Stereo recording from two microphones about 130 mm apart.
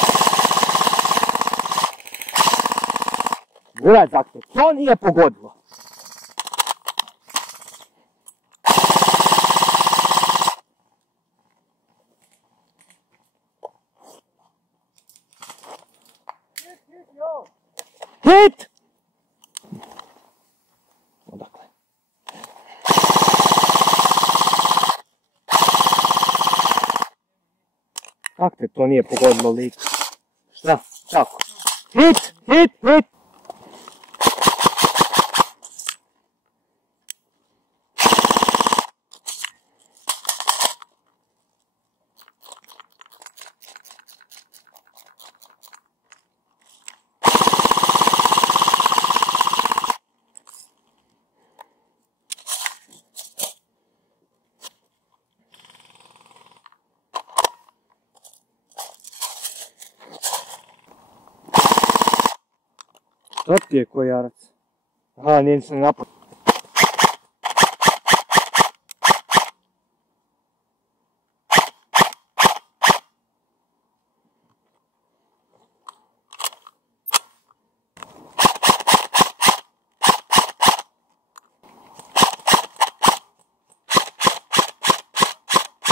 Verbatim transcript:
Ulazak te to nije pogodilo. Hit! Odakle? Kako te to nije pogodilo, lik? Šta? Kako? Hit! Hit! Hit! Što ti je ko jarac? Aha, nije se napad.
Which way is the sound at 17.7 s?
20° right (ahead or behind).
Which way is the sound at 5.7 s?
35° right (ahead or behind).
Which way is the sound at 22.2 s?
20° right (ahead or behind).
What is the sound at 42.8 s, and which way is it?
Chewing, 40° right (ahead or behind).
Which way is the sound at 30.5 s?
25° right (ahead or behind).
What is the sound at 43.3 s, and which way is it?
Scissors, 90° right.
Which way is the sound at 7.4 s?
35° right (ahead or behind).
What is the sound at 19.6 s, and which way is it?
Biting, 15° right (ahead or behind).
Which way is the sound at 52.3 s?
25° right (ahead or behind).